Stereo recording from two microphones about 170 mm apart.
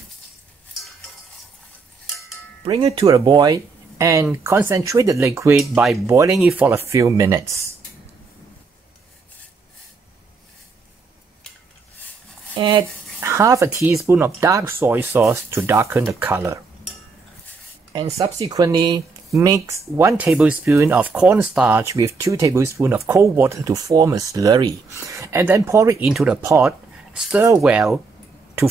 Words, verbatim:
Bring it to a boil and concentrate the liquid by boiling it for a few minutes. Add half a teaspoon of dark soy sauce to darken the color. And subsequently, mix one tablespoon of cornstarch with two tablespoons of cold water to form a slurry. And then pour it into the pot, stir well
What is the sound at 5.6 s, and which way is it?
Speech, centre (ahead or behind).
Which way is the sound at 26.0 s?
5° right (ahead or behind).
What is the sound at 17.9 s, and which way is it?
Speech, 25° right (ahead or behind).